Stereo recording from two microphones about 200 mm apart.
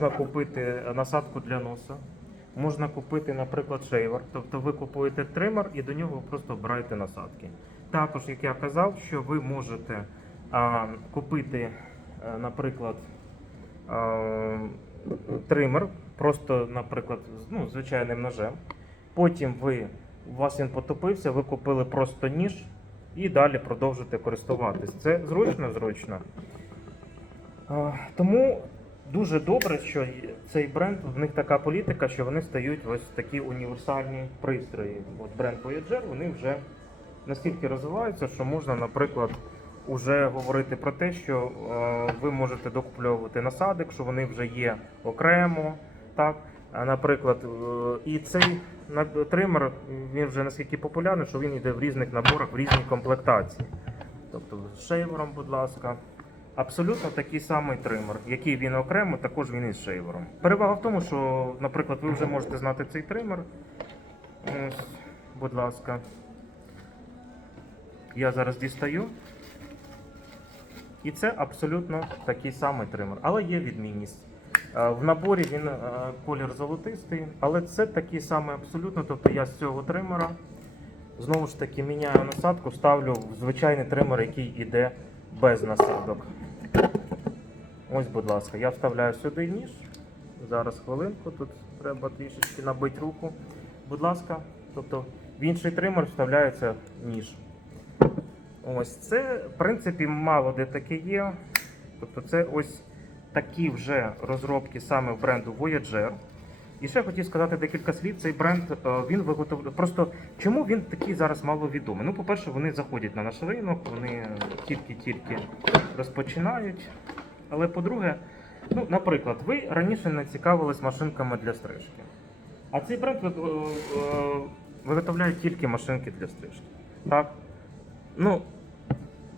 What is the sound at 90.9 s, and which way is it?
Speech, 10° left (ahead or behind).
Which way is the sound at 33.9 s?
5° right (ahead or behind).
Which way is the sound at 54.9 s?
10° left (ahead or behind).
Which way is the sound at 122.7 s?
5° left (ahead or behind).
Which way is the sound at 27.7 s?
10° left (ahead or behind).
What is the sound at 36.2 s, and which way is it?
A man's voice, centre (ahead or behind).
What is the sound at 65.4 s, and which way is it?
Speech, 10° left (ahead or behind).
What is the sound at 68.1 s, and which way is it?
Speech, 10° left (ahead or behind).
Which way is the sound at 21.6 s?
5° left (ahead or behind).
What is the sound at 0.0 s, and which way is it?
A man's voice, 10° left (ahead or behind).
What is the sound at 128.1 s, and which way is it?
Speech, centre (ahead or behind).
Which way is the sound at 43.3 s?
5° left (ahead or behind).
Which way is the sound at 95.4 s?
15° left (ahead or behind).